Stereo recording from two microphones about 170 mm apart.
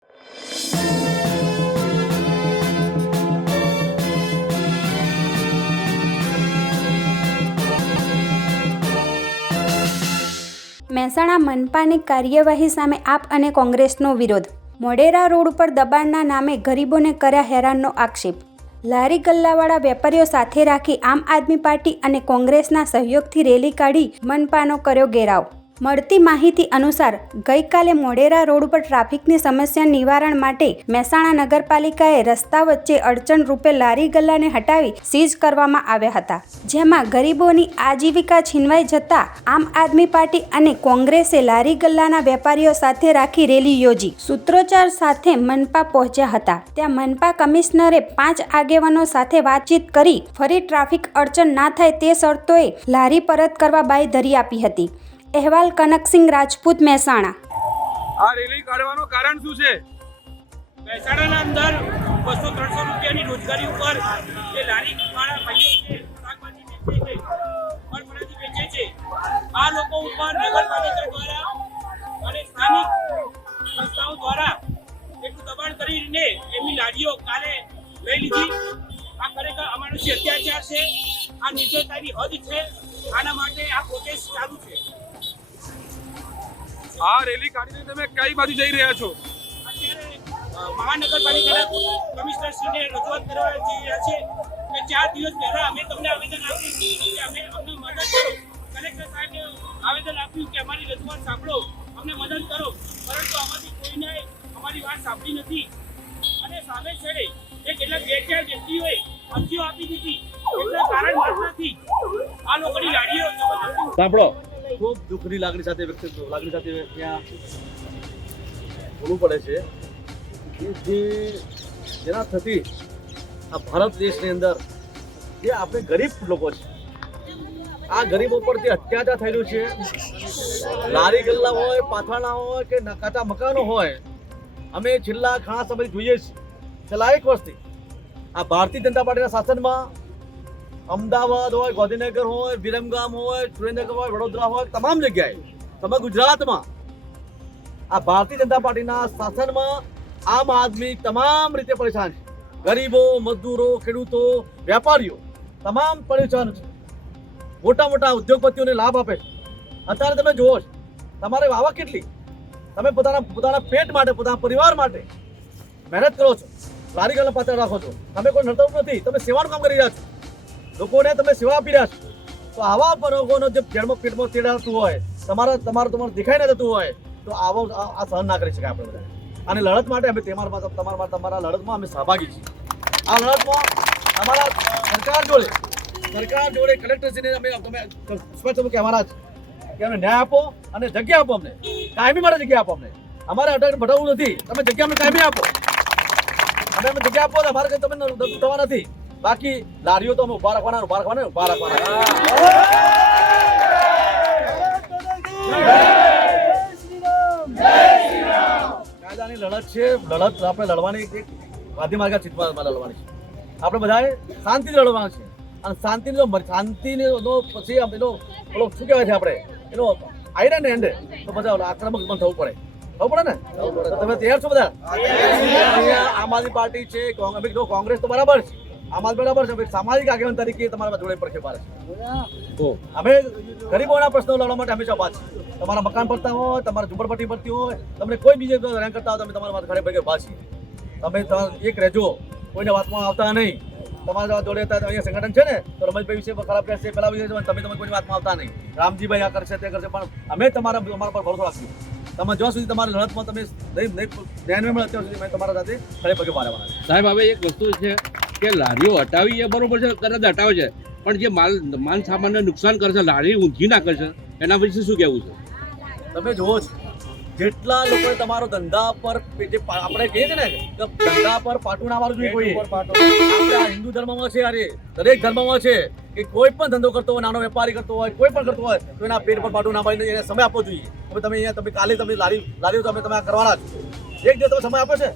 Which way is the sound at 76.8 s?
Centre (ahead or behind).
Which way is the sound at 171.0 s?
15° right (ahead or behind).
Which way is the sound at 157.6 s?
10° right (ahead or behind).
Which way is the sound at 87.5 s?
15° right (ahead or behind).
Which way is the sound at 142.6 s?
10° right (ahead or behind).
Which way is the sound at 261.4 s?
70° left (ahead or behind).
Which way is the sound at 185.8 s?
65° right (ahead or behind).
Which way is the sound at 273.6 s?
10° right (ahead or behind).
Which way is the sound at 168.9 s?
Centre (ahead or behind).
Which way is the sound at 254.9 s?
Centre (ahead or behind).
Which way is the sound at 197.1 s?
10° right (ahead or behind).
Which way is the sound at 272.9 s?
90° right.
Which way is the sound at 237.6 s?
10° right (ahead or behind).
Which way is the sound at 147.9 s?
10° right (ahead or behind).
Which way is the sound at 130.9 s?
10° right (ahead or behind).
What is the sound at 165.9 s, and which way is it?
Speech, 10° right (ahead or behind).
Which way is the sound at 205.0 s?
Centre (ahead or behind).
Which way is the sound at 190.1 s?
5° right (ahead or behind).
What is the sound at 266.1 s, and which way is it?
A man's voice, 10° right (ahead or behind).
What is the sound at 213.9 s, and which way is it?
A man's voice, 10° right (ahead or behind).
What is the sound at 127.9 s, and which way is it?
Speech, 10° right (ahead or behind).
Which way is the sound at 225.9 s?
10° right (ahead or behind).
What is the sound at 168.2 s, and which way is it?
Speech, 10° right (ahead or behind).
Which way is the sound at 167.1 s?
10° right (ahead or behind).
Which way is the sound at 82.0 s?
Centre (ahead or behind).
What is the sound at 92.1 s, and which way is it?
A man's voice, centre (ahead or behind).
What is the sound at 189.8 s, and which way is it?
Speech, 5° right (ahead or behind).